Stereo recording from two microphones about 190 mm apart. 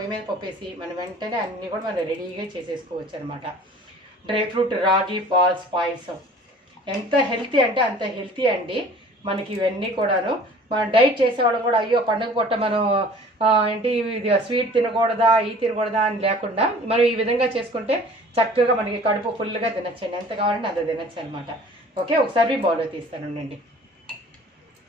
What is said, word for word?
పొయ్యి మీద పప్పేసి మనం వెంటనే అన్నీ కూడా మనం రెడీగా చేసేసుకోవచ్చు అనమాట. డ్రై ఫ్రూట్ రాగి పాల్స్ పాయసం ఎంత హెల్తీ అంటే అంత హెల్తీ అండి. మనకి ఇవన్నీ కూడాను మనం డైట్ చేసేవాళ్ళం కూడా అయ్యో పండుగ పూట మనం ఏంటి స్వీట్ తినకూడదా ఈ తినకూడదా అని లేకుండా మనం ఈ విధంగా చేసుకుంటే చక్కగా మనకి కడుపు ఫుల్గా తినచ్చండి. ఎంత కావాలంటే అంత తినచ్చు అనమాట. ఓకే, ఒకసారి బౌల్లో తీస్తానండి.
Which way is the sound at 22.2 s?
25° right (ahead or behind).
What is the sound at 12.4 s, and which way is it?
A woman's voice, 30° right (ahead or behind).